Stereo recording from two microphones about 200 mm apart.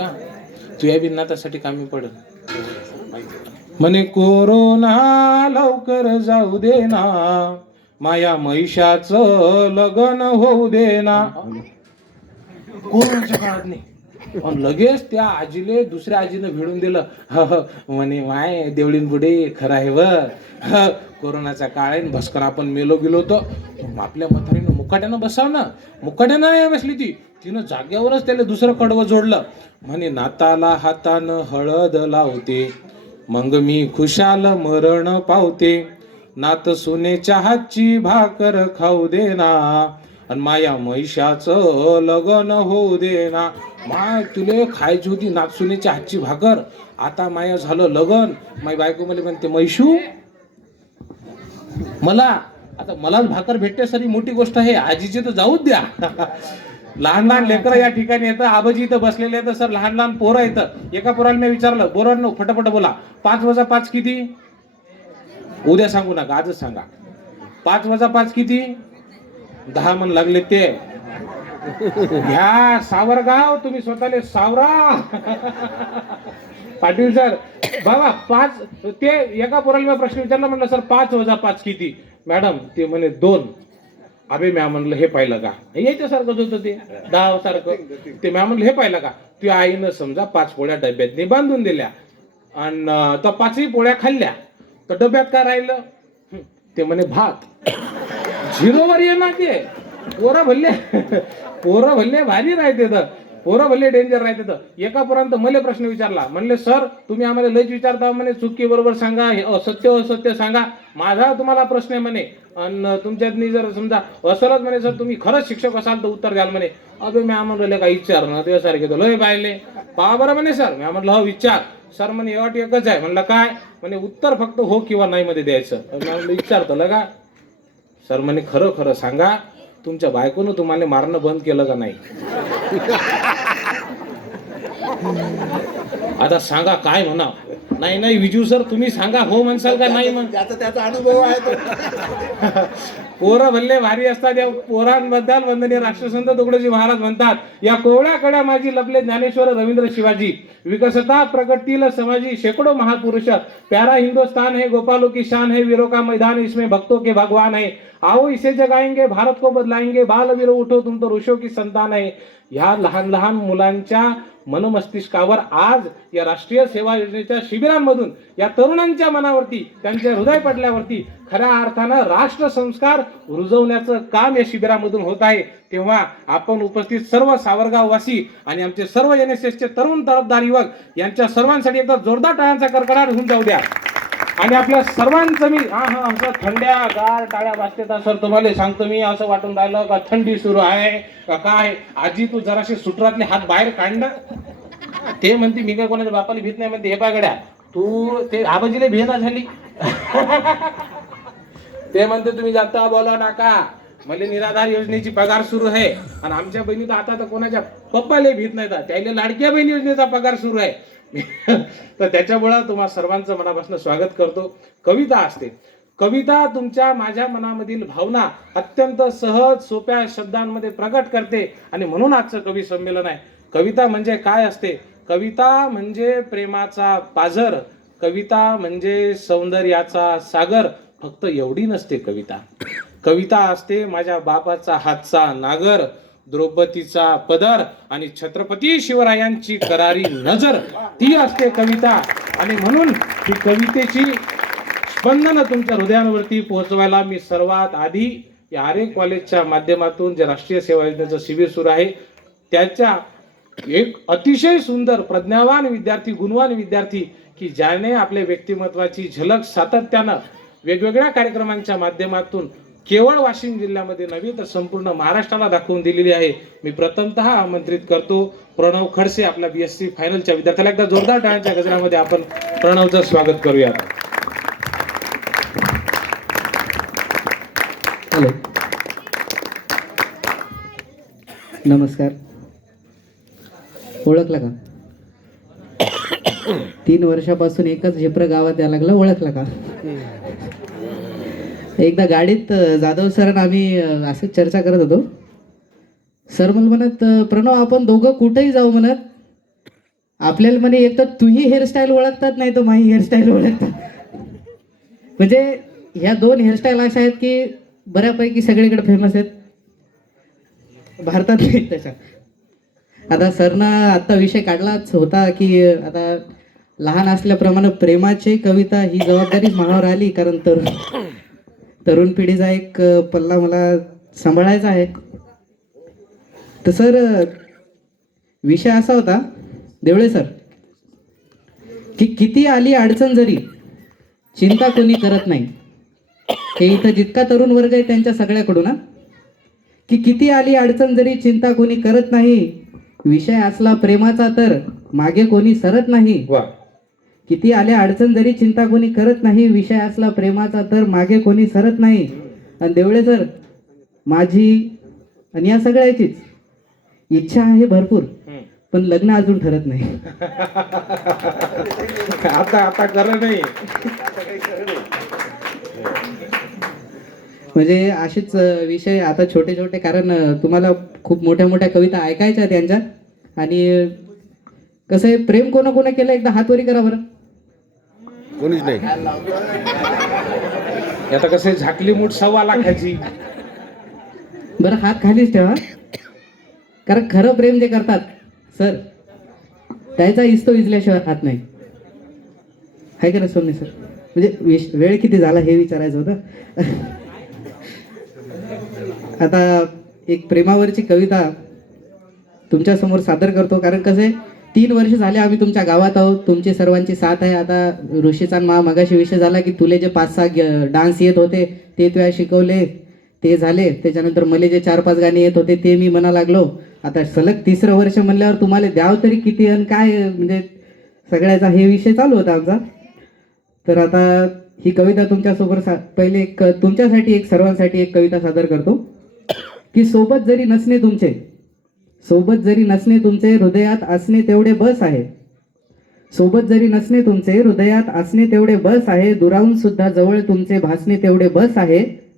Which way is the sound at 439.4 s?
20° left (ahead or behind).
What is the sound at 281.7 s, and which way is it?
Speech, 45° left (ahead or behind).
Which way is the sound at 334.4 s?
45° left (ahead or behind).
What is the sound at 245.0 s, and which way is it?
Speech, 55° left (ahead or behind).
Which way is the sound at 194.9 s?
40° right (ahead or behind).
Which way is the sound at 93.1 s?
50° left (ahead or behind).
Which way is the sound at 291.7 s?
45° left (ahead or behind).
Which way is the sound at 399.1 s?
45° left (ahead or behind).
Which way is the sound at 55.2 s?
55° left (ahead or behind).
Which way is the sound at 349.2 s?
50° left (ahead or behind).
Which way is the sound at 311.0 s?
45° left (ahead or behind).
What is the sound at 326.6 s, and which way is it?
Speech, 50° left (ahead or behind).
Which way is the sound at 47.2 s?
55° left (ahead or behind).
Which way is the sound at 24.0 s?
55° left (ahead or behind).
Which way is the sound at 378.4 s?
10° right (ahead or behind).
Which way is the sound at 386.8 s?
45° left (ahead or behind).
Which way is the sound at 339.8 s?
50° left (ahead or behind).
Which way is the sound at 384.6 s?
45° left (ahead or behind).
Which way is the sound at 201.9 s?
25° left (ahead or behind).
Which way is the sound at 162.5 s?
55° left (ahead or behind).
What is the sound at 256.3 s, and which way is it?
Speech, 50° left (ahead or behind).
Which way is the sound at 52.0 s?
60° left (ahead or behind).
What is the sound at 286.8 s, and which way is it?
Speech, 45° left (ahead or behind).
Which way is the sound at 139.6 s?
55° left (ahead or behind).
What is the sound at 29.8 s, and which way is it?
Speech, 55° left (ahead or behind).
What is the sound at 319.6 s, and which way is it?
Speech, 45° left (ahead or behind).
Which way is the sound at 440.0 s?
50° left (ahead or behind).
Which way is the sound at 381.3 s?
45° left (ahead or behind).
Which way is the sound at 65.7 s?
65° left (ahead or behind).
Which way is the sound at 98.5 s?
55° left (ahead or behind).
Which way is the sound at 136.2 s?
55° left (ahead or behind).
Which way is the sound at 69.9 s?
60° left (ahead or behind).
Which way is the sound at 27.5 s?
60° left (ahead or behind).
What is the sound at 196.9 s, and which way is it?
A man's voice, 25° right (ahead or behind).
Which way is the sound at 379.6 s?
15° left (ahead or behind).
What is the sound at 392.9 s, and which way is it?
Speech, 45° left (ahead or behind).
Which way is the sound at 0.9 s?
60° left (ahead or behind).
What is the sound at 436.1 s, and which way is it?
Speech, 45° left (ahead or behind).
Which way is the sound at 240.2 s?
55° left (ahead or behind).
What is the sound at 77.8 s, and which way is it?
A man's voice, 60° left (ahead or behind).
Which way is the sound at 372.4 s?
45° left (ahead or behind).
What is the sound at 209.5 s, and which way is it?
A man's voice, 55° left (ahead or behind).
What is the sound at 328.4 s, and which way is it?
Speech, 50° left (ahead or behind).